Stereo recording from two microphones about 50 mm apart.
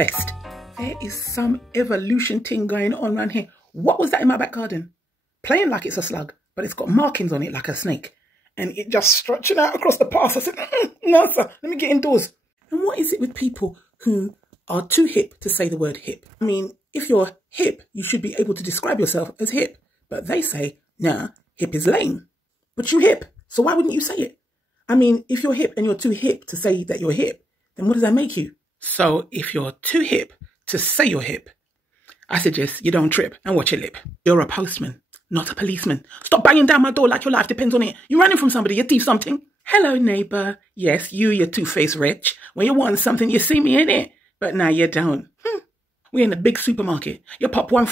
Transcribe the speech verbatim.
Best. There is some evolution thing going on around here. What was that in my back garden? Playing like it's a slug, but it's got markings on it like a snake. And it just stretching out across the path. I said, mm, no, sir, let me get indoors. And what is it with people who are too hip to say the word hip? I mean, if you're hip, you should be able to describe yourself as hip. But they say, nah, hip is lame. But you hip, so why wouldn't you say it? I mean, if you're hip and you're too hip to say that you're hip, then what does that make you? So if you're too hip to say you're hip, I suggest you don't trip and watch your lip. You're a postman, not a policeman. Stop banging down my door like your life depends on it. You're running from somebody, you thief something. Hello, neighbour. Yes, you, you two-faced wretch. When you want something, you see me in it. But now you don't. Hmm. We're in a big supermarket. You pop one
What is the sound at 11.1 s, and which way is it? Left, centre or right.
Speech, left.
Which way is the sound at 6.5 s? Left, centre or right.
Left.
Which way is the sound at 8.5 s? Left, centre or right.
Left.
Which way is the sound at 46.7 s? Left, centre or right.
Left.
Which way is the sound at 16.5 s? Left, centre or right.
Left.